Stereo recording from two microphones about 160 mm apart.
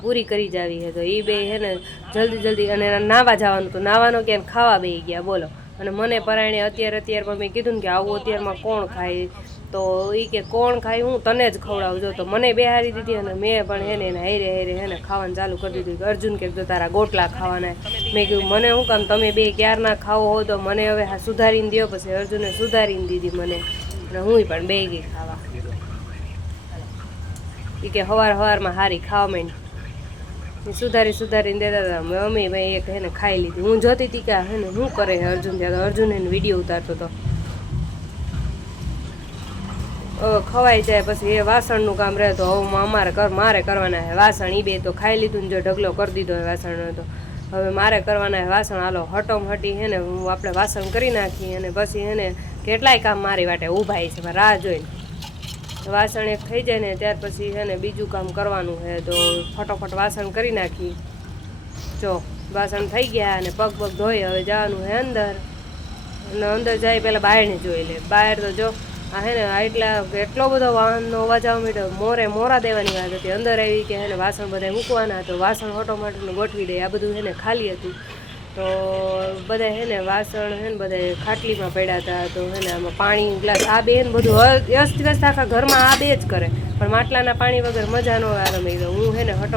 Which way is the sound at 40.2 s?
15° left (ahead or behind).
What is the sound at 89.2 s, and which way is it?
Speech, 20° left (ahead or behind).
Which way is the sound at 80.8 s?
15° left (ahead or behind).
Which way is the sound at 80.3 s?
Centre (ahead or behind).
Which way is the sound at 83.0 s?
15° left (ahead or behind).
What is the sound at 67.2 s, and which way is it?
Speech, 15° left (ahead or behind).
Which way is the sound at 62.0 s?
15° left (ahead or behind).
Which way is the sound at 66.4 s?
15° left (ahead or behind).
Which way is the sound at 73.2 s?
15° left (ahead or behind).